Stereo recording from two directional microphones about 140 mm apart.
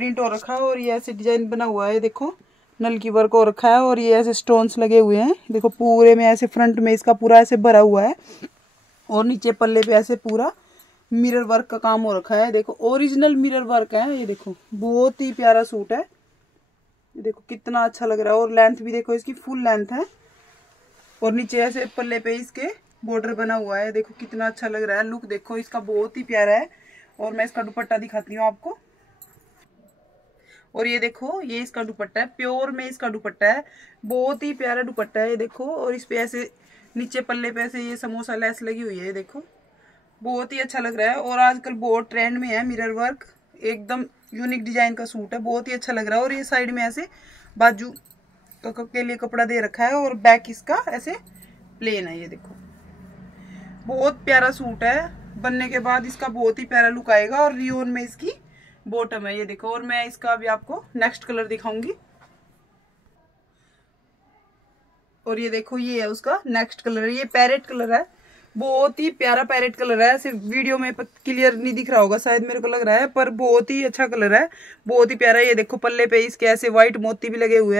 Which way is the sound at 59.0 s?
10° right (ahead or behind).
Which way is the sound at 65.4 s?
5° right (ahead or behind).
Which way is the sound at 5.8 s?
30° left (ahead or behind).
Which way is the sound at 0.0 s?
15° right (ahead or behind).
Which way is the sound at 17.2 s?
20° left (ahead or behind).